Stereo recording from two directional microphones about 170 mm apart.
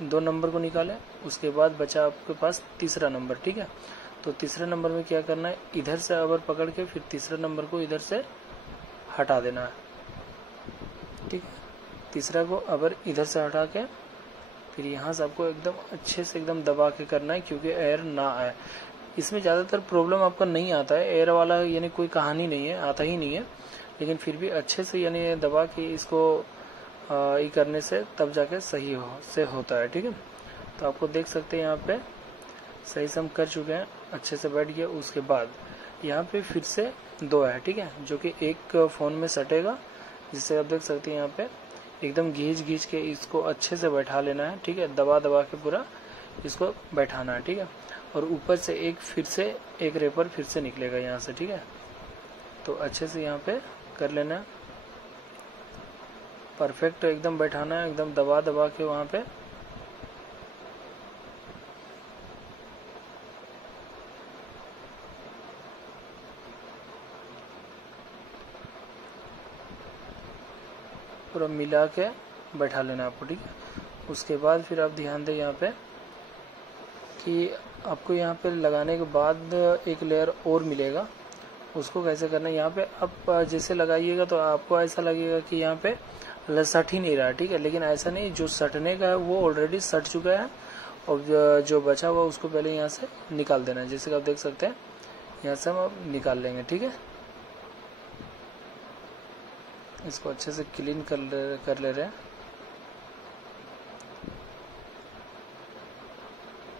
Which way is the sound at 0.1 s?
15° right (ahead or behind).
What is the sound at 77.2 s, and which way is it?
Speech, 20° right (ahead or behind).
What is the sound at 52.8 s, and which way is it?
Speech, 10° right (ahead or behind).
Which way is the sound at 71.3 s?
15° right (ahead or behind).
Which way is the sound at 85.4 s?
15° right (ahead or behind).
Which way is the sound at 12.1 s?
15° right (ahead or behind).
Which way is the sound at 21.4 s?
10° right (ahead or behind).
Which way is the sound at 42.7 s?
10° right (ahead or behind).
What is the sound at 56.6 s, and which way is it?
Speech, 15° right (ahead or behind).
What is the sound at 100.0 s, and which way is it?
Speech, 20° right (ahead or behind).